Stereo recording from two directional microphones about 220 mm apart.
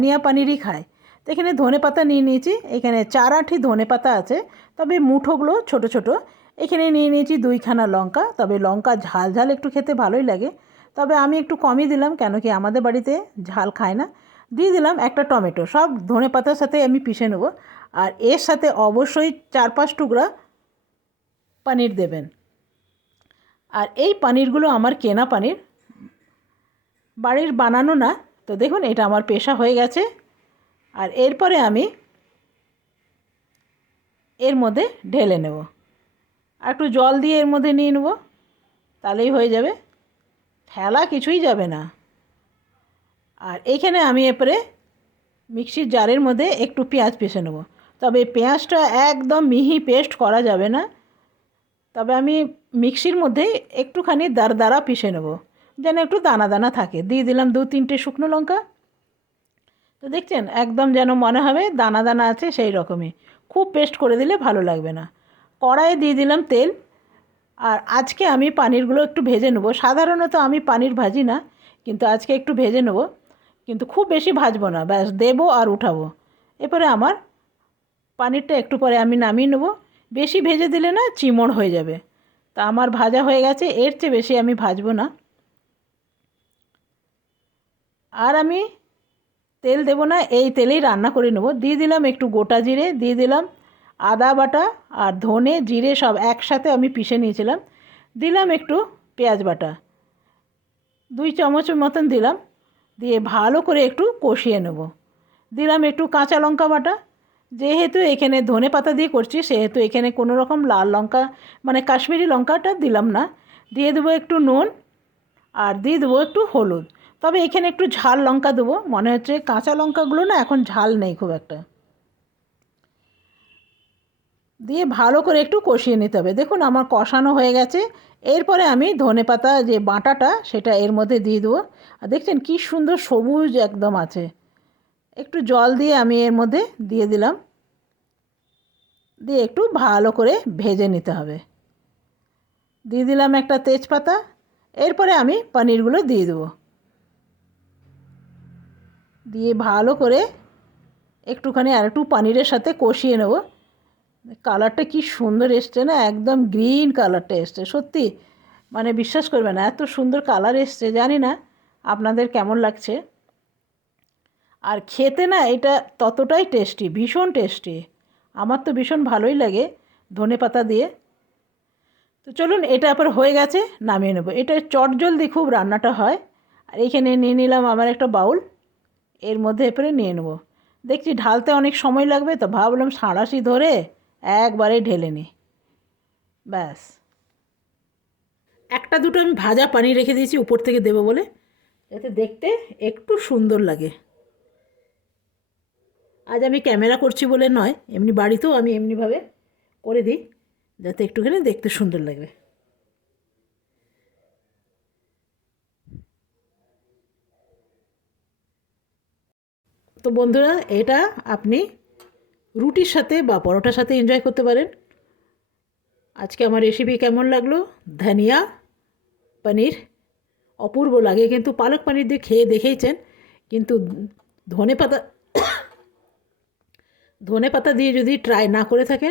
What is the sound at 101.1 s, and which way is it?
Speech, 10° right (ahead or behind).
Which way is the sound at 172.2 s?
10° right (ahead or behind).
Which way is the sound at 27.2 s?
15° right (ahead or behind).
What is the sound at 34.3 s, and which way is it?
Speech, 15° right (ahead or behind).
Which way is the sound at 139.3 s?
20° right (ahead or behind).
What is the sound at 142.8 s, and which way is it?
A woman's voice, 15° right (ahead or behind).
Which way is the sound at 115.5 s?
15° right (ahead or behind).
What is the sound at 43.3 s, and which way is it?
Speech, 15° right (ahead or behind).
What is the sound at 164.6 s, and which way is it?
A woman's voice, 15° right (ahead or behind).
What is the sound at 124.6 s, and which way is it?
Speech, 20° right (ahead or behind).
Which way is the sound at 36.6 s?
15° right (ahead or behind).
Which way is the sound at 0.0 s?
15° right (ahead or behind).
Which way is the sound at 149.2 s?
15° right (ahead or behind).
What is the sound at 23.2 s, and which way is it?
A woman's voice, 15° right (ahead or behind).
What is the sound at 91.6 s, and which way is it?
Speech, 10° right (ahead or behind).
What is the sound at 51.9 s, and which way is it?
A woman's voice, 10° right (ahead or behind).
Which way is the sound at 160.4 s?
15° right (ahead or behind).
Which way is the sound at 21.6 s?
15° right (ahead or behind).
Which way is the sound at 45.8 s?
10° right (ahead or behind).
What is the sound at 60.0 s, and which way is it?
A woman's voice, 10° right (ahead or behind).